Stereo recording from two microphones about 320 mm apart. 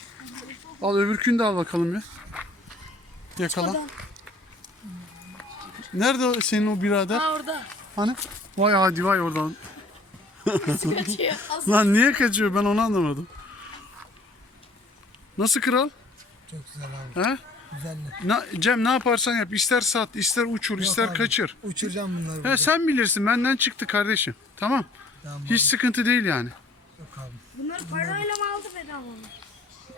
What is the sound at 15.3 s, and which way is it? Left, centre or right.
Speech, centre.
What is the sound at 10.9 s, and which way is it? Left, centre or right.
Speech, centre.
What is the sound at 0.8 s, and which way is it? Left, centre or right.
Speech, centre.